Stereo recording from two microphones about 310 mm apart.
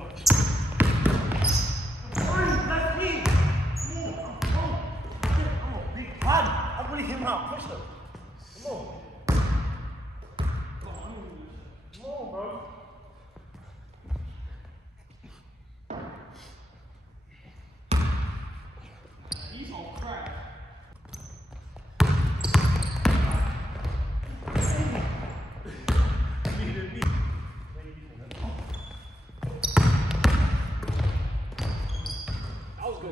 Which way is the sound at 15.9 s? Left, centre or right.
Right.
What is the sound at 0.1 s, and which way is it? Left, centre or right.
Basketball bounce, centre.